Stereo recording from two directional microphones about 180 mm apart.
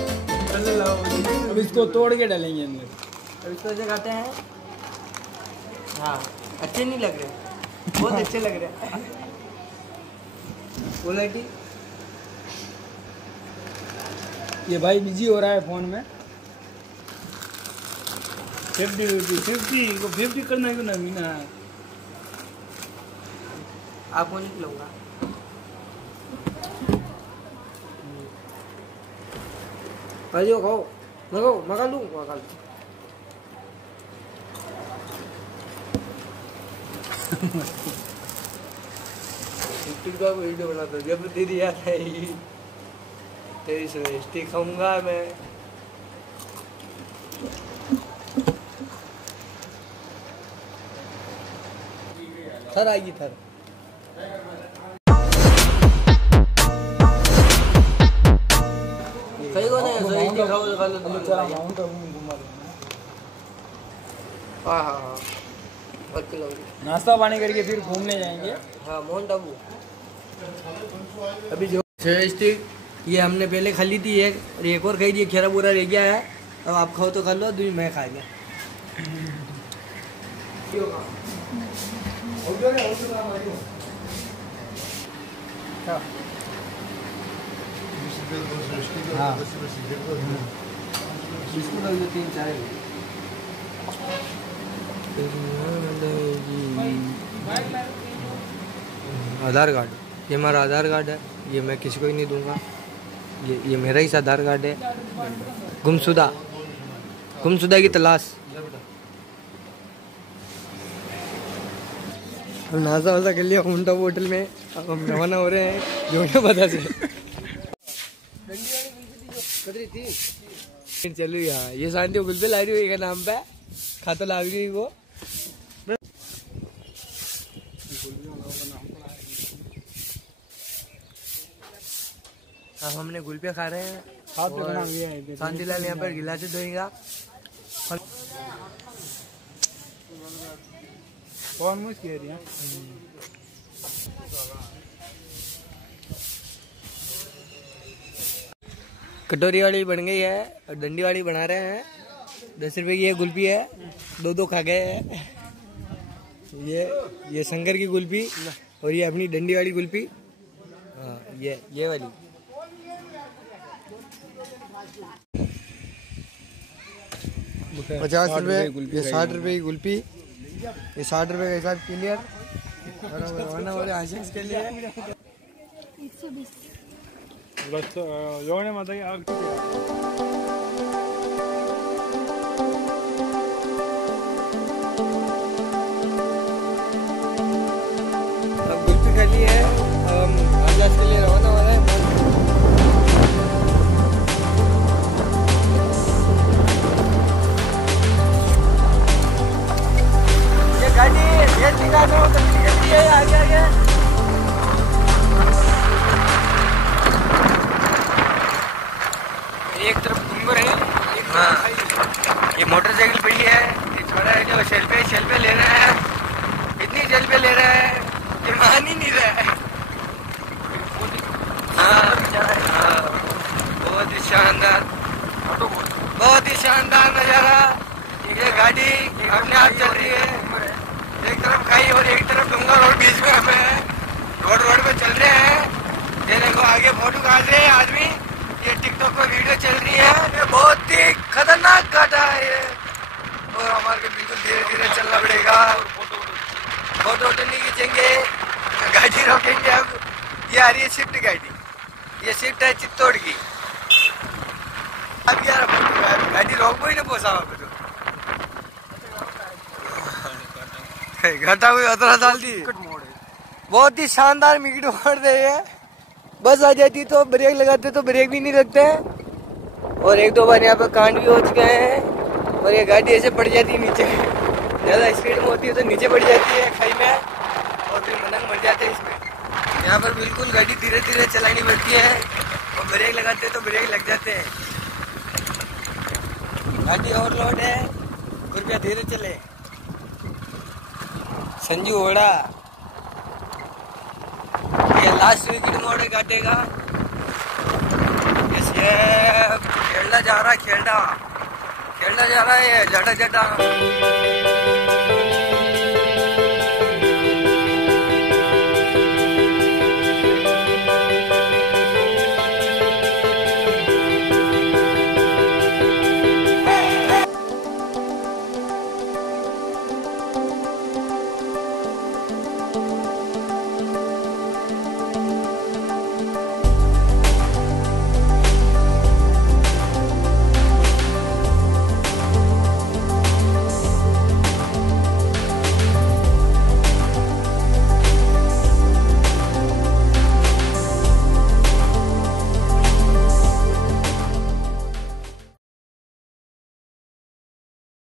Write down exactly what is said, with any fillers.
अब इसको तोड़ के डालेंगे अंदर। अब इसको ऐसे खाते हैं। हाँ अच्छे नहीं लग रहे, बहुत अच्छे लग रहे हैं। क्वालिटी ये भाई बिजी हो रहा है फोन में। फिफ्टी फिफ्टी को फिफ्टी करना क्यों ना मीना? आपको नहीं खिलाऊंगा। भाई खाओ, मगाओ मगा लूँ मगा लूँ। टिकटॉक वीडियो बनाता हूँ जब तेरी याद आई तेरी स्टिक खाऊंगा मैं। थर आएगी थर। सही को नहीं सही नहीं खाओ खा लो तुम। हाँ हाँ हाँ नाश्ता पानी करके फिर घूमने जाएंगे। हाँ माउंट आबू। अभी जो स्टिक ये हमने पहले खा ली थी एक, एक और खाई थी, खीरा पूरा रह गया है। अब आप खाओ तो खा लो, दूसरी मैं खा गया। हाँ बिस्कुट अभी तीन चार आधार कार्ड, ये हमारा आधार कार्ड है, ये मैं किसी को ही नहीं दूंगा। ये ये मेरा ही आधार कार्ड है। गुमशुदा गुमशुदा की तलाश। हम नाश्ता वास्ता कर लिया होंडा होटल में। अब हम रवाना हो रहे हैं जो ना पता चले। चलो यहाँ ये शांति गुलबे ला रही हुई नाम पे खाता ला रही वो। अब हमने गुलपिया खा रहे हैं। शांतिलाल यहाँ पर गिलास धोएगा। कौन मुझे कटोरी वाली बन गई है और डंडी वाली बना रहे हैं। दस रुपए की ये गुल्फी है, दो दो खा गए हैं। ये ये शंकर की गुल्फी और ये अपनी डंडी वाली गुल्फी। हाँ ये ये वाली। पचास रुपए ये साठ रुपए की गुल्फी, ये साठ रुपए का हिसाब क्लियर। रवाना हो रहे हैं के लिए। बस योगने माता की आग कुल्फी खा ली है, हम अंदाज के लिए रवाना हो रहे हैं। ये गाड़ी ये दिखा दो, जल्दी है आगे आगे। एक तरफ डूंगर है, एक हाँ। ये मोटरसाइकिल पड़ी है, ये छोड़ा है जो सेल्फी सेल्फी ले रहा है, इतनी सेल्फी ले रहा है कि मान ही नहीं रहा है। हाँ, हाँ, बहुत ही शानदार, बहुत ही शानदार नज़ारा। ये गाड़ी अपने आप चल रही है, एक तरफ खाई और एक तरफ डूंगर और बीच में हमें रोड रोड पे चल रहे हैं। देखो आगे फोटो काट रहे हैं आदमी, ये टिकटॉक पर वीडियो चल रही है। ये बहुत ही खतरनाक काटा है ये, और हमारे को बिल्कुल धीरे धीरे चलना पड़ेगा। फोटो वोटो नहीं खींचेंगे, गाड़ी रोकेंगे। अब ये आ रही है स्विफ्ट गाड़ी, ये स्विफ्ट है चित्तौड़ की। अब यार गाड़ी रोक ही नहीं पहुंचा वहाँ पे तो घटा हुई अठारह साल थी। बहुत ही शानदार मिक्ड मोड़ रहे हैं। बस आ जाती तो ब्रेक लगाते तो ब्रेक भी नहीं लगते हैं, और एक दो बार यहाँ पे कांड भी हो चुके हैं। और ये गाड़ी ऐसे पड़ जाती है नीचे, ज़्यादा स्पीड में होती है तो नीचे पड़ जाती है खाई में, और फिर मनंग मर जाते हैं इसमें। यहाँ पर बिल्कुल गाड़ी धीरे धीरे चलानी पड़ती है, और ब्रेक लगाते तो ब्रेक लग जाते हैं। गाड़ी ओवरलोड है, कृपया धीरे चले। संजू ओड़ा ये लास्ट विकेट मोड़ काटेगा। ये खेलना जा रहा है, खेलना खेलना जा रहा है जटा जटा।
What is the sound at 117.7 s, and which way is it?
Snake, 30° left (ahead or behind).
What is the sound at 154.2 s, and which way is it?
A man's voice, 55° left (ahead or behind).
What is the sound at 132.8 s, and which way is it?
Speech, centre (ahead or behind).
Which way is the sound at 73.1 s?
50° right (ahead or behind).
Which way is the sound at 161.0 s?
55° left (ahead or behind).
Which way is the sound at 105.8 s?
45° right (ahead or behind).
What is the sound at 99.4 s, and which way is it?
A man's voice, 55° right (ahead or behind).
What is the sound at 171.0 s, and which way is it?
Speech, 35° right (ahead or behind).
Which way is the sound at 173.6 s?
25° right (ahead or behind).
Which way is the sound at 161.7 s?
30° left (ahead or behind).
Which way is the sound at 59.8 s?
35° left (ahead or behind).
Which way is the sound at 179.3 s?
Centre (ahead or behind).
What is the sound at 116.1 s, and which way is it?
Speech, 40° left (ahead or behind).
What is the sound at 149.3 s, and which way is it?
A man's voice, 35° left (ahead or behind).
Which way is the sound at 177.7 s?
35° left (ahead or behind).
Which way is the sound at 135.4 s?
20° left (ahead or behind).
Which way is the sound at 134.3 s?
35° right (ahead or behind).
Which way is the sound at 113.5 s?
35° left (ahead or behind).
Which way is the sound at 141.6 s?
50° right (ahead or behind).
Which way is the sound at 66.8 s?
15° left (ahead or behind).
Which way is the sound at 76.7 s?
45° right (ahead or behind).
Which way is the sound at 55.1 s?
Centre (ahead or behind).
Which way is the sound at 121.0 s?
40° left (ahead or behind).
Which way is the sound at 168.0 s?
25° right (ahead or behind).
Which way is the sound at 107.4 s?
45° right (ahead or behind).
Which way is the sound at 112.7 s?
25° left (ahead or behind).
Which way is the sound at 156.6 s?
45° left (ahead or behind).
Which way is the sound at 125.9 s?
50° right (ahead or behind).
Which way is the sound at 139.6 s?
45° right (ahead or behind).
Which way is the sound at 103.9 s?
50° right (ahead or behind).